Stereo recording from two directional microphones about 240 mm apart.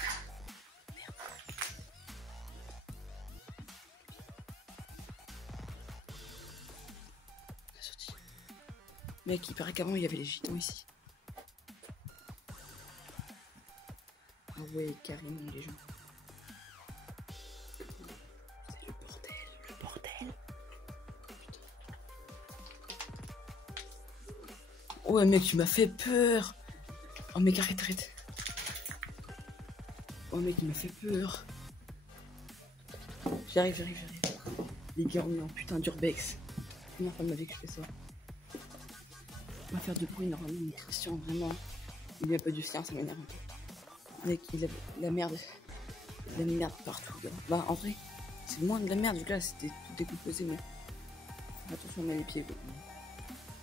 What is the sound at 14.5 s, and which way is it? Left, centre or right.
Speech, centre.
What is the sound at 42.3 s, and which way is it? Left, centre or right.
Speech, centre.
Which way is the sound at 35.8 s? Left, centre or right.
Centre.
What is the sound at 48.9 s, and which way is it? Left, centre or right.
Speech, centre.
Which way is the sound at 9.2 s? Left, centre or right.
Left.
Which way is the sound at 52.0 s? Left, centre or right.
Centre.